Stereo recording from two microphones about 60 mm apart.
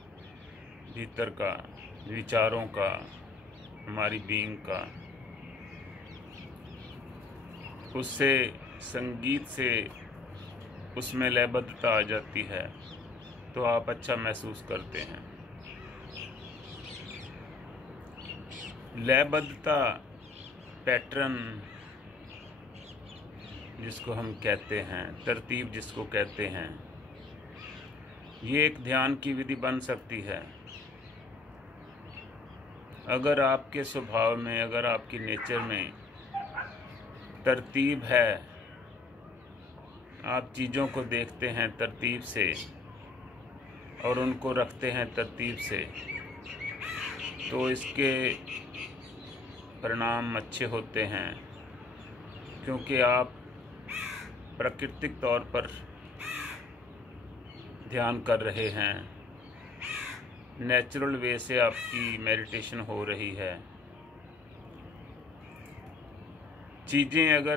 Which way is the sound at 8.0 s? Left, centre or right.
Right.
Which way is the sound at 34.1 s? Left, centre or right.
Right.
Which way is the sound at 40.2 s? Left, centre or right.
Right.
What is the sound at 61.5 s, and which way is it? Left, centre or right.
Speech, right.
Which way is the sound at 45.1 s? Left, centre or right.
Right.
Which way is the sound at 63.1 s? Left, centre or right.
Right.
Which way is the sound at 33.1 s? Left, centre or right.
Right.